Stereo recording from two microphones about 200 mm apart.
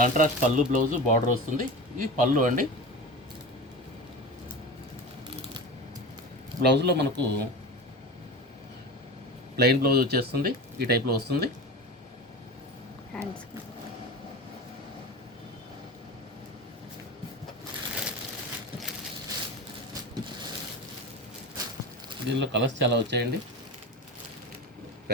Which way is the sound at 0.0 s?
40° right (ahead or behind).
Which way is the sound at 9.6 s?
50° right (ahead or behind).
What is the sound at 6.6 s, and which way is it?
Speech, 55° right (ahead or behind).